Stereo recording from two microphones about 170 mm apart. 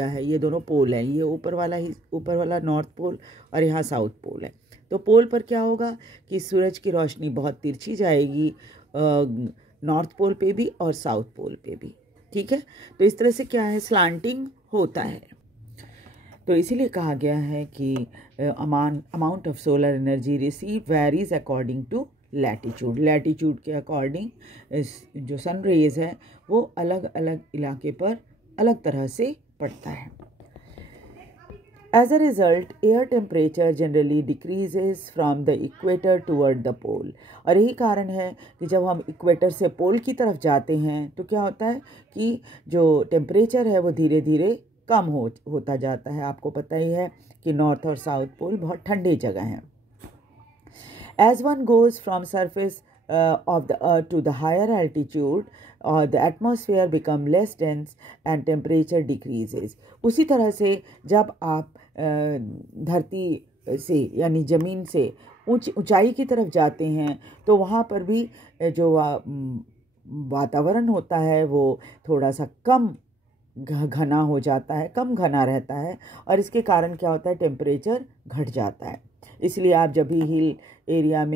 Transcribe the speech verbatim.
है, ये दोनों पोल हैं, ये ऊपर वाला ही ऊपर वाला नॉर्थ पोल और यहाँ साउथ पोल है। तो पोल पर क्या होगा कि सूरज की रोशनी बहुत तिरछी जाएगी नॉर्थ पोल पे भी और साउथ पोल पे भी, ठीक है। तो इस तरह से क्या है, स्लांटिंग होता है। तो इसीलिए कहा गया है कि अमान amount of solar energy receive varies according to latitude. Latitude के अकॉर्डिंग जो सन रेज है वो अलग अलग इलाके पर अलग तरह से पड़ता है। As a result, air temperature generally decreases from the equator toward the pole। और यही कारण है कि जब हम इक्वेटर से पोल की तरफ जाते हैं तो क्या होता है कि जो टेम्परेचर है वो धीरे धीरे कम हो होता जाता है। आपको पता ही है कि नॉर्थ और साउथ पोल बहुत ठंडे जगह हैं। As one goes from surface uh, of the earth to the higher altitude, और the atmosphere become less dense and temperature decreases. उसी तरह से जब आप धरती से यानी ज़मीन से ऊंच ऊंचाई की तरफ जाते हैं तो वहाँ पर भी जो वातावरण होता है वो थोड़ा सा कम घना हो जाता है, कम घना रहता है, और इसके कारण क्या होता है, टेम्परेचर घट जाता है। इसलिए आप जब भी हिल एरिया में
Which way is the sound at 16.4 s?
45° right (ahead or behind).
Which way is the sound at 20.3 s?
45° right (ahead or behind).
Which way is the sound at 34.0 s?
25° right (ahead or behind).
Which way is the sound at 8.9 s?
30° right (ahead or behind).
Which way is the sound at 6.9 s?
30° right (ahead or behind).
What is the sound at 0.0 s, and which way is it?
Speech, 35° right (ahead or behind).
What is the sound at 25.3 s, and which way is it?
Speech, 35° right (ahead or behind).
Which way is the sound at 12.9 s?
25° right (ahead or behind).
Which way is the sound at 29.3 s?
45° right (ahead or behind).